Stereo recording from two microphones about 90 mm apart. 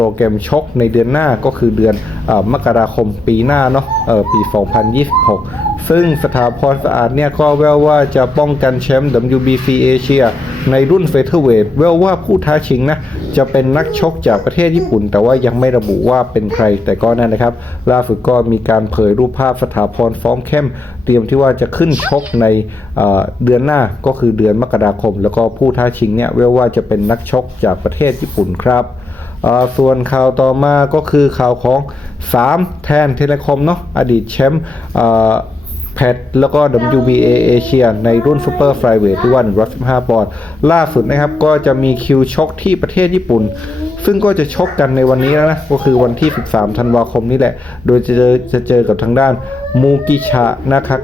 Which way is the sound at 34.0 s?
15° left (ahead or behind).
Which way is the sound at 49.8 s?
5° left (ahead or behind).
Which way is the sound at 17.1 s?
15° left (ahead or behind).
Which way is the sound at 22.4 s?
25° left (ahead or behind).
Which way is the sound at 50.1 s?
20° left (ahead or behind).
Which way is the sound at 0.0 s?
20° left (ahead or behind).